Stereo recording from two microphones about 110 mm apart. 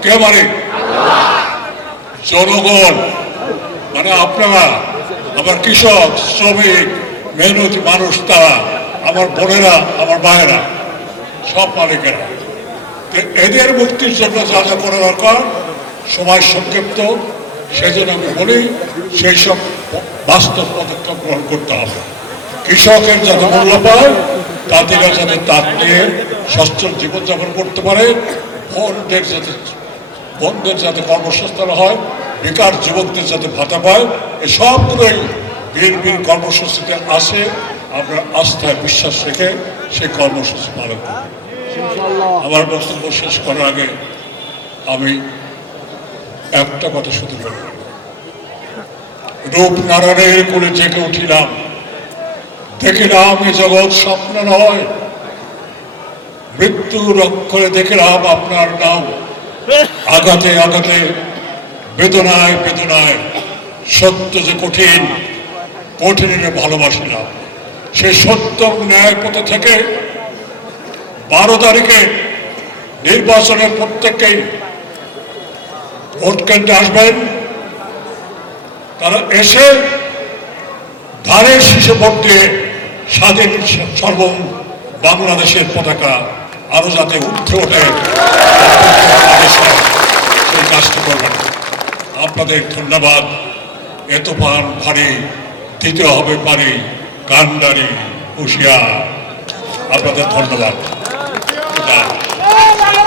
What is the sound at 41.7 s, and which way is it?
Speech, 60° right (ahead or behind).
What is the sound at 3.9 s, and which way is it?
A man's voice, 30° right (ahead or behind).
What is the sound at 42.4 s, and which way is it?
A man's voice, 25° right (ahead or behind).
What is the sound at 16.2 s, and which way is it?
A man's voice, 25° right (ahead or behind).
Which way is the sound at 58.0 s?
20° right (ahead or behind).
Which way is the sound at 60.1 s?
25° right (ahead or behind).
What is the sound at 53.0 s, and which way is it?
A man's voice, 25° right (ahead or behind).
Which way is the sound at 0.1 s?
30° right (ahead or behind).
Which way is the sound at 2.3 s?
30° right (ahead or behind).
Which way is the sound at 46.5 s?
25° right (ahead or behind).